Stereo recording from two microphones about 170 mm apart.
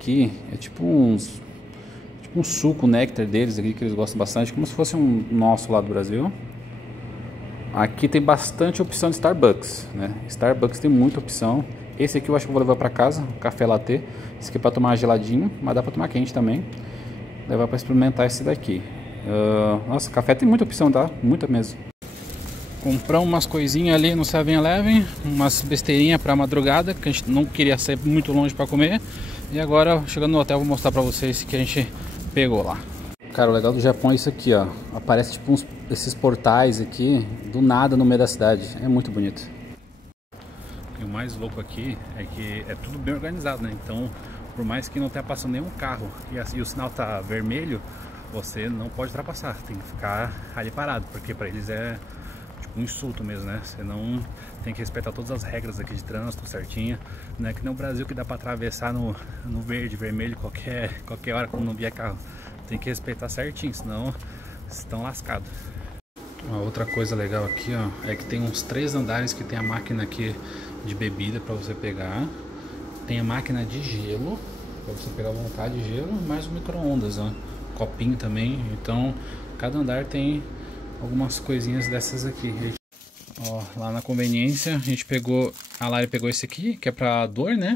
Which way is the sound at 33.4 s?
20° left (ahead or behind).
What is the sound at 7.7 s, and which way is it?
Speech, 5° left (ahead or behind).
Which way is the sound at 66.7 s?
5° right (ahead or behind).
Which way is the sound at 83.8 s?
10° right (ahead or behind).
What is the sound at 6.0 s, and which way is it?
Speech, 5° left (ahead or behind).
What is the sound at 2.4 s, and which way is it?
Speech, centre (ahead or behind).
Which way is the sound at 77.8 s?
5° right (ahead or behind).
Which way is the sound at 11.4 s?
5° right (ahead or behind).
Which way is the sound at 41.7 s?
10° right (ahead or behind).